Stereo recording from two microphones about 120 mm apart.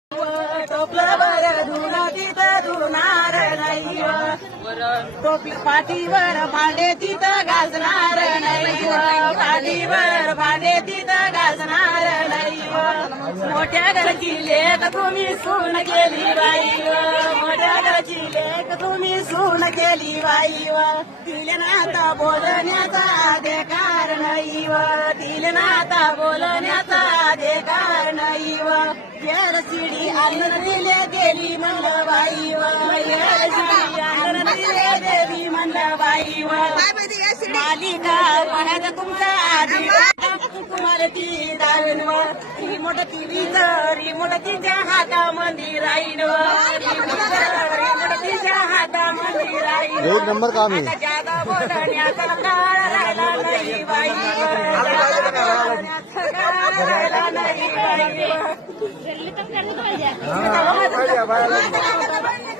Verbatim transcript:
टोपी पाठीवर भांडे तिथं गाजणार नाही, पाठीवर भांडे तिथं गाजणार नाही. मोठ्या घरची लेक तुम्ही सून केली बाई, मोठ्या घरची लेक तुम्ही सून केली बाई. तिले नाता बोलण्याचा अधिकार नाही, तिले नाता बोलण्याचा अधिकार नाही. येरशिडी अन्न दिले गेली म्हणलं बाई, येरशिडी अन्न दिले गेली म्हणलं बाई. मालिका पाहण्याचा तुमचा अधिकार तुम्हाला ती दावेन. रिमोट टीव्हीचं रिमोट तिच्या हातामध्ये राहील, रिमोट तिच्या हातामध्ये राहील. एक नंबर काम आहे. जादा बोलण्याचा काळ राहिला नाही बाई, बोलण्याचा काळ राहिला नाही बाई.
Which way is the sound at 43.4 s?
25° left (ahead or behind).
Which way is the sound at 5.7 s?
5° left (ahead or behind).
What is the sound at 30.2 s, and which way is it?
Speech, 35° left (ahead or behind).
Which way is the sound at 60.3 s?
15° left (ahead or behind).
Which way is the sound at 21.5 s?
25° left (ahead or behind).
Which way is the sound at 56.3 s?
20° left (ahead or behind).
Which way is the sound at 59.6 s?
80° right.